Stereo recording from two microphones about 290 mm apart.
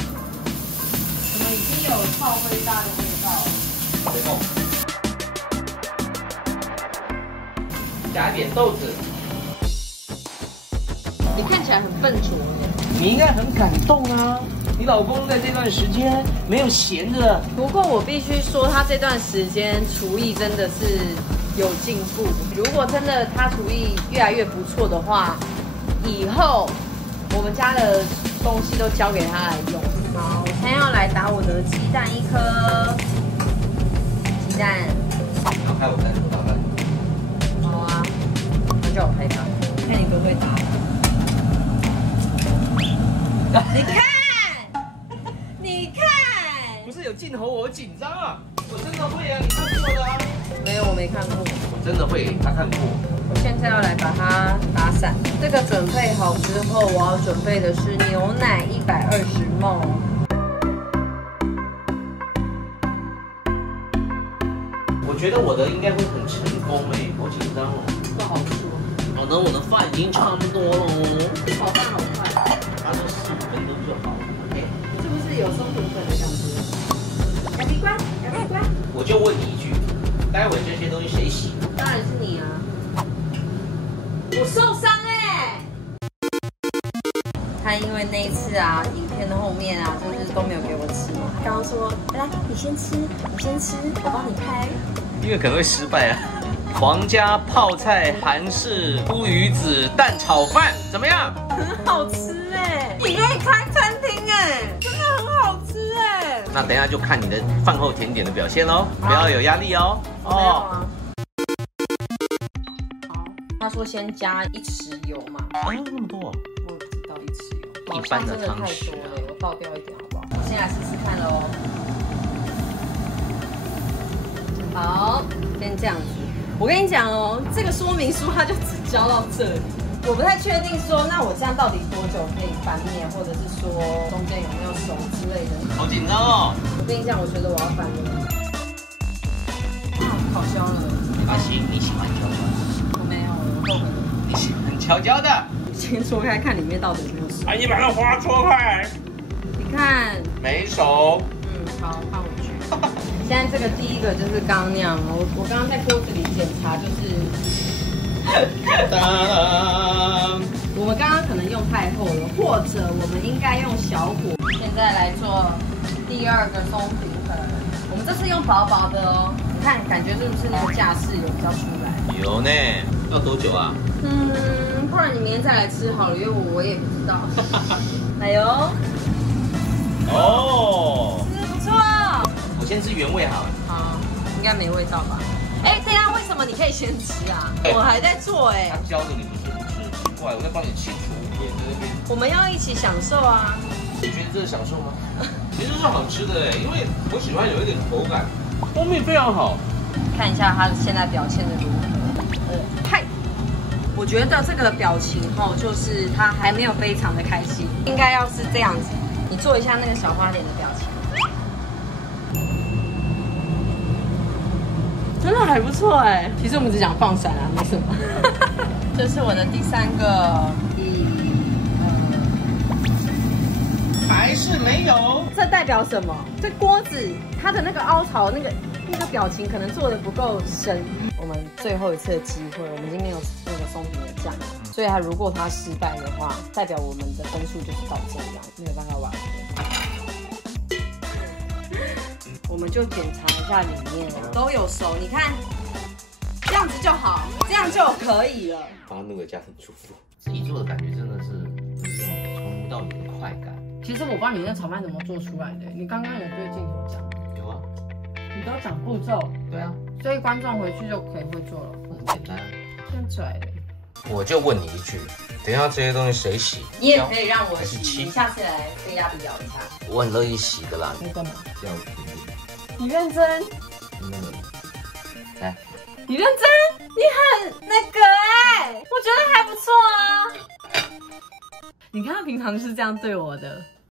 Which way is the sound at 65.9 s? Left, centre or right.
Centre.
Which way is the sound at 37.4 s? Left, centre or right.
Centre.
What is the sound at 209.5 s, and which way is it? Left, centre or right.
A woman's voice, right.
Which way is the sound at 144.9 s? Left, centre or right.
Centre.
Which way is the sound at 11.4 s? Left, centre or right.
Centre.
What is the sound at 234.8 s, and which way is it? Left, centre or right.
Speech, centre.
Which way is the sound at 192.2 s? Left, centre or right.
Right.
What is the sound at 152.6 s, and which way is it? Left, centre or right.
Speech, centre.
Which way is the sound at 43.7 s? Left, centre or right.
Right.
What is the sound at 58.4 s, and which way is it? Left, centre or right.
Vehicle, centre.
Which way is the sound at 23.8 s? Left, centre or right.
Centre.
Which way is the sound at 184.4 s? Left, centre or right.
Centre.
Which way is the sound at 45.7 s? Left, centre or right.
Right.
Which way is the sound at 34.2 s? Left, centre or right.
Centre.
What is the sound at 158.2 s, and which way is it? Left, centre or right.
Speech, centre.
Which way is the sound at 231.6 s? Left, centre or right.
Centre.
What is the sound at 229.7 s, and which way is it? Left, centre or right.
A woman's voice, centre.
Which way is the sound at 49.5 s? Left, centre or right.
Centre.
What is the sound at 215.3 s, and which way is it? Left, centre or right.
A woman's voice, centre.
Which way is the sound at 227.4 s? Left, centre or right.
Centre.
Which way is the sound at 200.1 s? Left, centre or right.
Centre.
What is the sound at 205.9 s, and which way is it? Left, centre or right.
Speech, centre.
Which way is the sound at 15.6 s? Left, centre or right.
Centre.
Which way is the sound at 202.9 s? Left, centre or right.
Centre.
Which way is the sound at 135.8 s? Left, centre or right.
Centre.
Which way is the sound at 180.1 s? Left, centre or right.
Centre.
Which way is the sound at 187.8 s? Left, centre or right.
Right.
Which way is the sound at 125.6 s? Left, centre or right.
Centre.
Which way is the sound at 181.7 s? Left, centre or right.
Centre.